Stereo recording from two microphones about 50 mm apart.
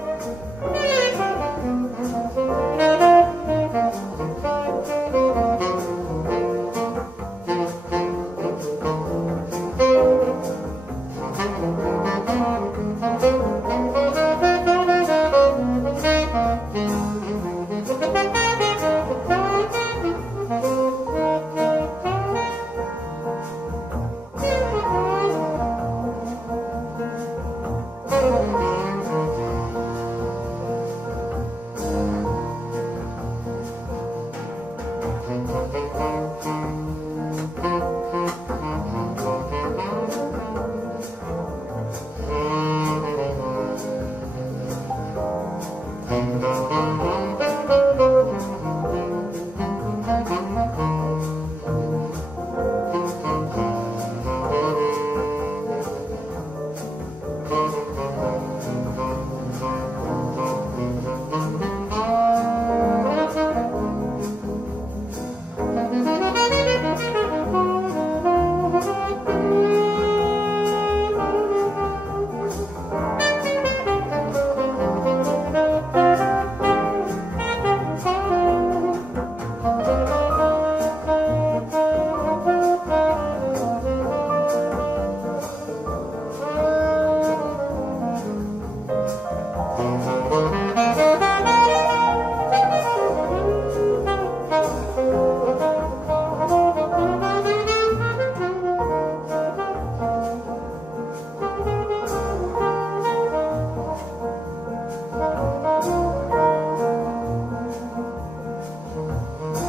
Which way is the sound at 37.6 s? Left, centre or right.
Right.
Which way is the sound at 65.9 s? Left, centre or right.
Right.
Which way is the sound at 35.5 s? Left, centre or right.
Right.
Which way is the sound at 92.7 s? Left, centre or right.
Right.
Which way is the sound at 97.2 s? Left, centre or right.
Right.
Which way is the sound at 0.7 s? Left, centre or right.
Right.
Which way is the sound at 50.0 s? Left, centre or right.
Right.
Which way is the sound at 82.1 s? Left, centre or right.
Right.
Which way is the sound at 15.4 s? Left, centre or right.
Right.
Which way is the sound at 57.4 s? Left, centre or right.
Right.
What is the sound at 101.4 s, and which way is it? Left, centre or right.
Brass instrument, right.